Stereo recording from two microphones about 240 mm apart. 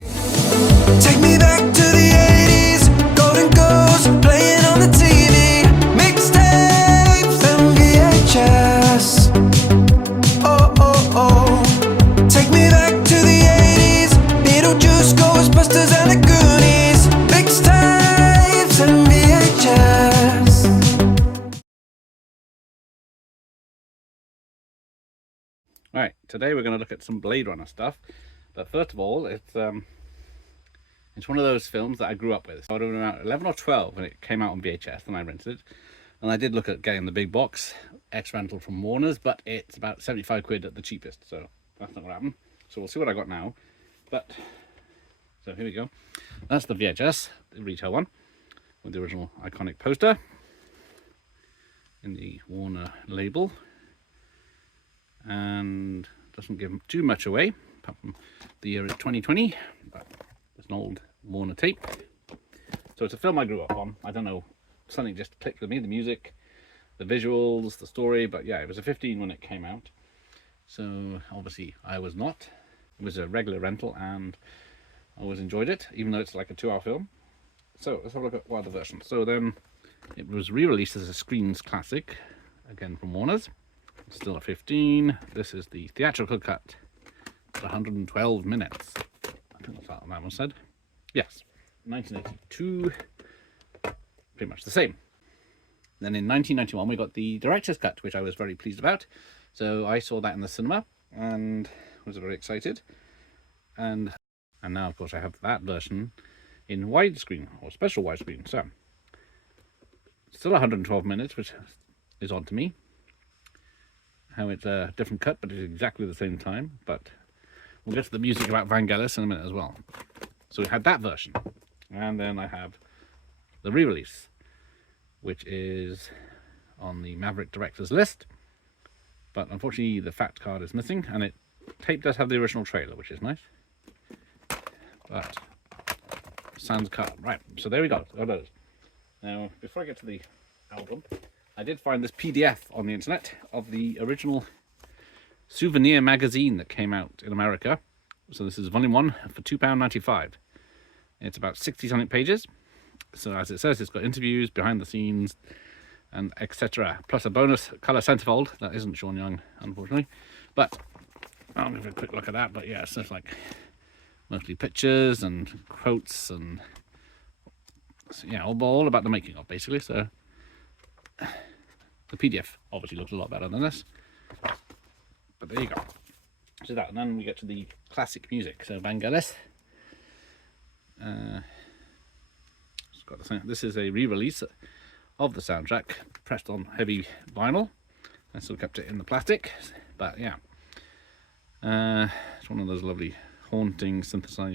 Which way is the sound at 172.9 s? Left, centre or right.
Right.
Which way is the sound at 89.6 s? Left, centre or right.
Right.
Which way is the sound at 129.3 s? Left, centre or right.
Right.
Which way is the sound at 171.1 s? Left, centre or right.
Right.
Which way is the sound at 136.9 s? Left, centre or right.
Right.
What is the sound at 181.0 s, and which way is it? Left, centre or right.
Grunt, right.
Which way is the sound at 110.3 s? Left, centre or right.
Right.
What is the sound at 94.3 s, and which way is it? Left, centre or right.
Speech, right.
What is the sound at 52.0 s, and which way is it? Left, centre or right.
Speech, right.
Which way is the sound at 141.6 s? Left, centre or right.
Right.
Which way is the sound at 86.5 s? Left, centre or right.
Right.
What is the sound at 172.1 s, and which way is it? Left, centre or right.
Speech, right.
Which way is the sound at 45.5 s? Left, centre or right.
Right.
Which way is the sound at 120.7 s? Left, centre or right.
Right.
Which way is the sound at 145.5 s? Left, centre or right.
Right.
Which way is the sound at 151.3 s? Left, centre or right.
Right.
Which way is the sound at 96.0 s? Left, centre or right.
Right.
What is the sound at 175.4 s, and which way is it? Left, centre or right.
Speech, right.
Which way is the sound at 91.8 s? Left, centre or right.
Right.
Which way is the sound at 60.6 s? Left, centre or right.
Right.